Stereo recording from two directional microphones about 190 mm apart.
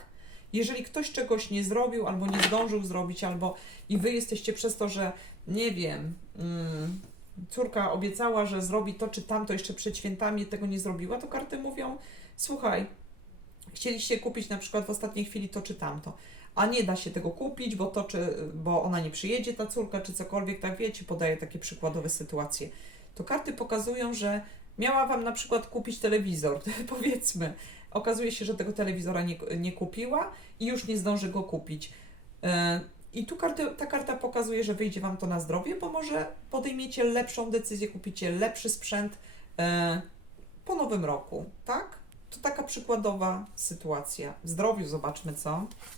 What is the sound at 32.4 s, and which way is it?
Speech, 25° right (ahead or behind).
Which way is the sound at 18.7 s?
25° right (ahead or behind).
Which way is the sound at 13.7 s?
25° right (ahead or behind).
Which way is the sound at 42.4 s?
25° right (ahead or behind).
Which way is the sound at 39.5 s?
25° right (ahead or behind).